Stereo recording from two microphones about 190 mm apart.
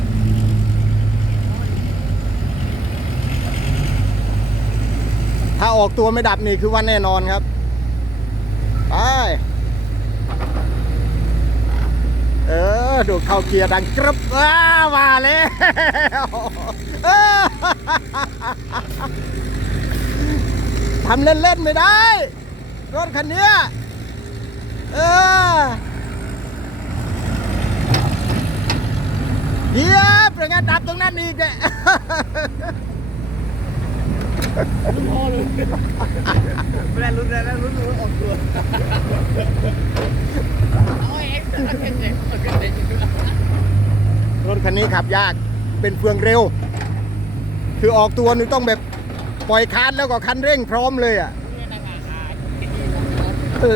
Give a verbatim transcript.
ถ้าออกตัวไม่ดับนี่คือว่าแน่นอนครับไปเออดูเข้าเกียร์ดังกรึบว้ามาแล้วทำเล่นๆไม่ได้รถคันนี้เออเดี๋ยวเป็นไงดับตรงนั้นอีกเลยรุ่นพ่อเลยไม่ได้รุ่นแล้วรุ่นรุ่นออกตัวรถคันนี้ขับยากเป็นเฟืองเร็วคือออกตัวนึงต้องแบบปล่อยคานแล้วก็คันเร่งพร้อมเลยอ่ะ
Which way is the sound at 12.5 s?
20° left (ahead or behind).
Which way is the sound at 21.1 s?
20° left (ahead or behind).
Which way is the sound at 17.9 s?
25° left (ahead or behind).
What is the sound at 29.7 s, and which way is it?
Speech, 30° left (ahead or behind).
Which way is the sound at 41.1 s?
50° right (ahead or behind).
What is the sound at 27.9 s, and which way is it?
Vehicle, 40° right (ahead or behind).